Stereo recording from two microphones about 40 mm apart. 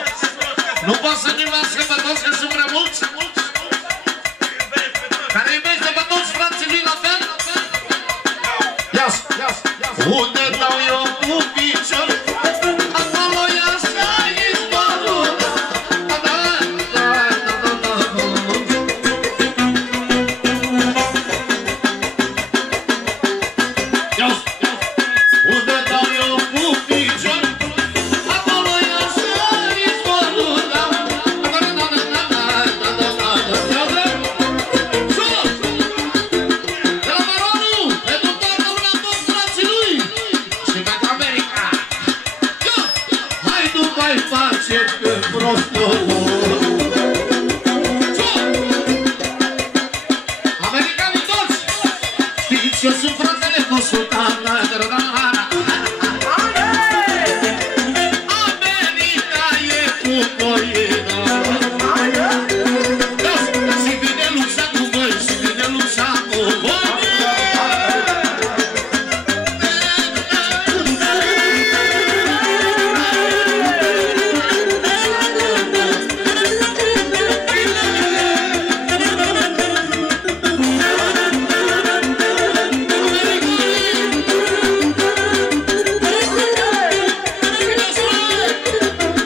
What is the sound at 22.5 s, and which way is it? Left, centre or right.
Music, centre.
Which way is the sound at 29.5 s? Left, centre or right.
Left.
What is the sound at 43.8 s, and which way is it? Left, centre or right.
Music, left.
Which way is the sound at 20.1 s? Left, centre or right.
Centre.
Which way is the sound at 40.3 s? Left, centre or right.
Left.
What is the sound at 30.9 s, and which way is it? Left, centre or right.
Music, left.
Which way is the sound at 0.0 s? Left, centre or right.
Centre.